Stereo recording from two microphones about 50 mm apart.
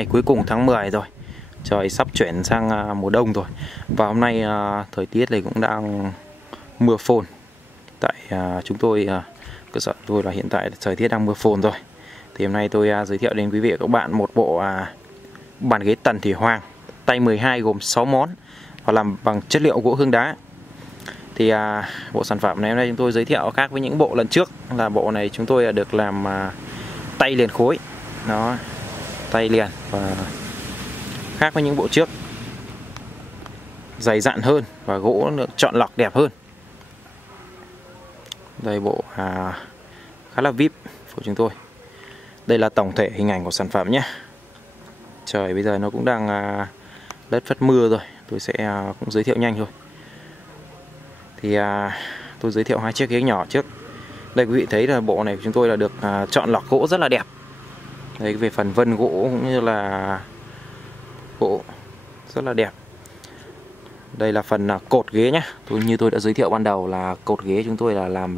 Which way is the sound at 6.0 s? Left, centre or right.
Centre.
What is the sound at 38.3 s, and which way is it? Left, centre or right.
Speech, centre.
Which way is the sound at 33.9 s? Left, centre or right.
Centre.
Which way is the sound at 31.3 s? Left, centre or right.
Centre.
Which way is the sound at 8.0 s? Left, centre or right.
Centre.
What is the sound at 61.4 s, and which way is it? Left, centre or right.
Speech, centre.